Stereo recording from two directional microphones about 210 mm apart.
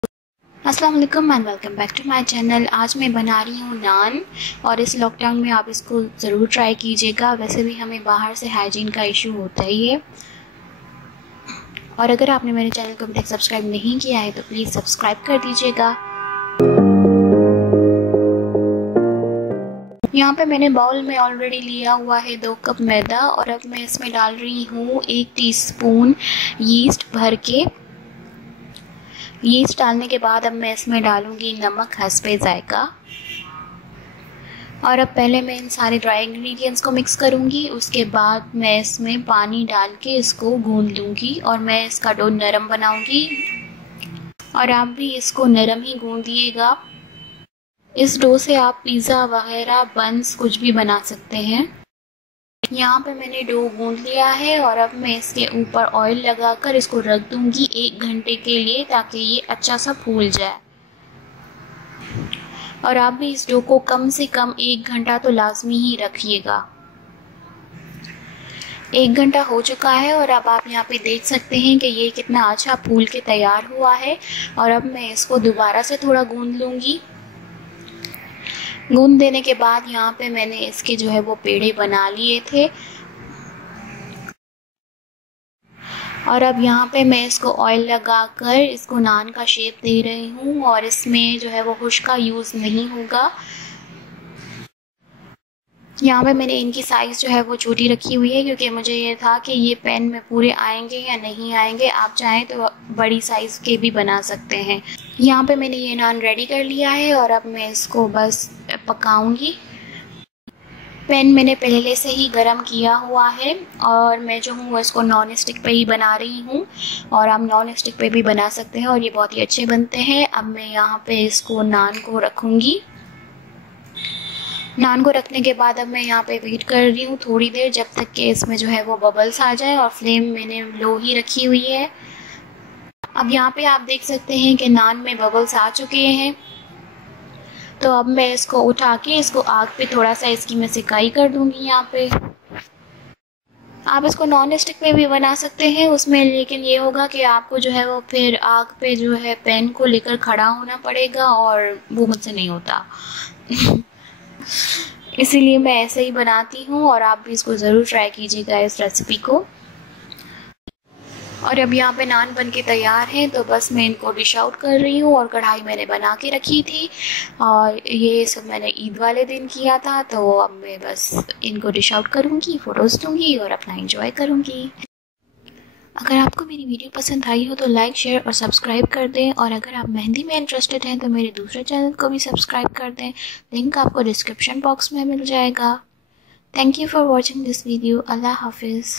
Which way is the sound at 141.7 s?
30° left (ahead or behind).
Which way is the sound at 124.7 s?
35° left (ahead or behind).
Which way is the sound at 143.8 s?
35° left (ahead or behind).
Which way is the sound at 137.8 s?
35° left (ahead or behind).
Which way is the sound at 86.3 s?
30° left (ahead or behind).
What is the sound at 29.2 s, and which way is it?
A woman's voice, 35° left (ahead or behind).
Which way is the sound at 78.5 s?
40° left (ahead or behind).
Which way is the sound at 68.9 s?
40° left (ahead or behind).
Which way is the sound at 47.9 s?
35° left (ahead or behind).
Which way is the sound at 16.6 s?
Centre (ahead or behind).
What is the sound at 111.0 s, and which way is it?
A woman's voice, 35° left (ahead or behind).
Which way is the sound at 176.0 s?
40° left (ahead or behind).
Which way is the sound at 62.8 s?
35° left (ahead or behind).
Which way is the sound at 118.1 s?
35° left (ahead or behind).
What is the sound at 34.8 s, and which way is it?
A woman's voice, 40° left (ahead or behind).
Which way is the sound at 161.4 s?
40° left (ahead or behind).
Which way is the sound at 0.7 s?
35° left (ahead or behind).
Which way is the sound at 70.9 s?
35° left (ahead or behind).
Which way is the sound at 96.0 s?
40° left (ahead or behind).